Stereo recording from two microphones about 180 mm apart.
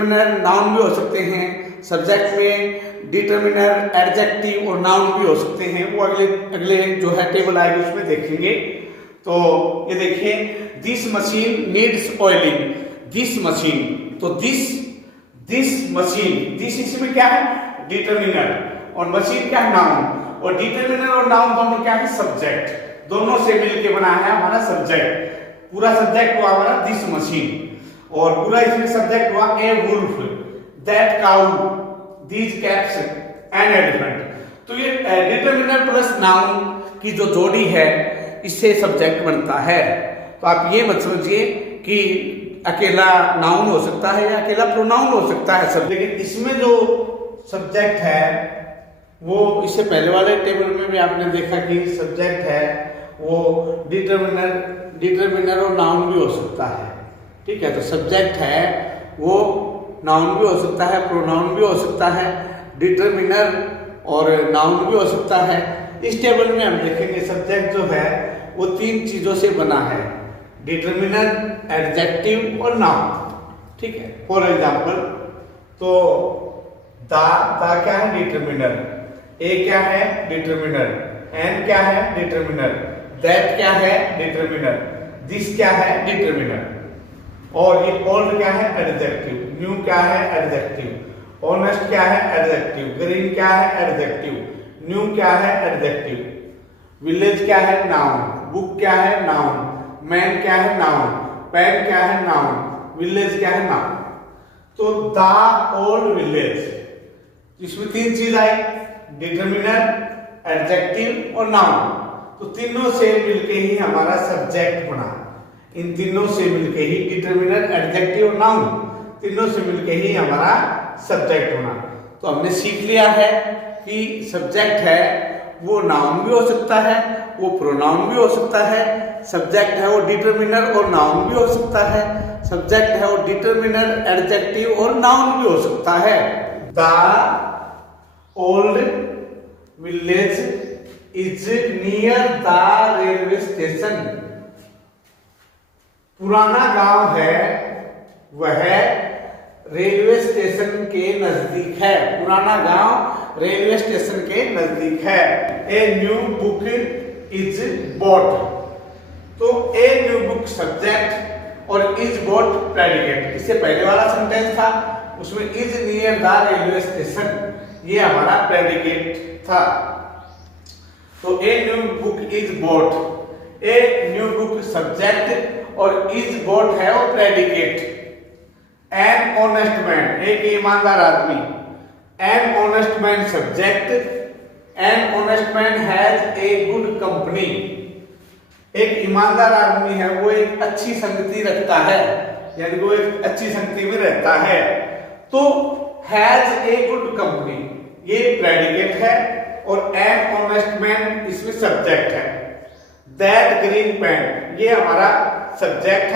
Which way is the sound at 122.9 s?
30° right (ahead or behind).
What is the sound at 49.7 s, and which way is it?
A man's voice, 35° right (ahead or behind).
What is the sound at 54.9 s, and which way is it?
A man's voice, 30° right (ahead or behind).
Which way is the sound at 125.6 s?
15° right (ahead or behind).